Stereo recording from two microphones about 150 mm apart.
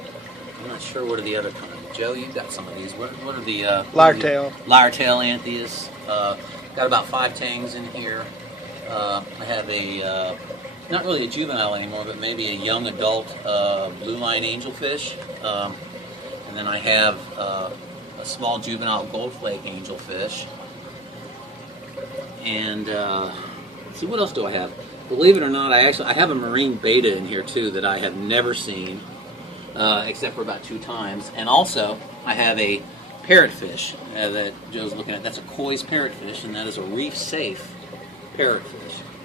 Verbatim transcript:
I'm not sure what are the other kinds. Joe, you got some of these. What, what are the... Uh, Lyre-tail. Lyre-tail Anthias. Uh, got about five tangs in here. Uh, I have a, uh, not really a juvenile anymore, but maybe a young adult uh, blue line angelfish. Um, and then I have uh, a small juvenile gold flake angelfish. And uh, let's see, what else do I have? Believe it or not, I actually I have a marine beta in here too that I have never seen, uh, except for about two times. And also, I have a parrotfish uh, that Joe's looking at. That's a Koi's parrotfish, and that is a reef safe parrotfish.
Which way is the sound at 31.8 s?
55° left (ahead or behind).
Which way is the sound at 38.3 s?
35° left (ahead or behind).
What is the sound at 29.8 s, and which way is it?
Speech, 25° right (ahead or behind).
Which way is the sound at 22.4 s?
45° right (ahead or behind).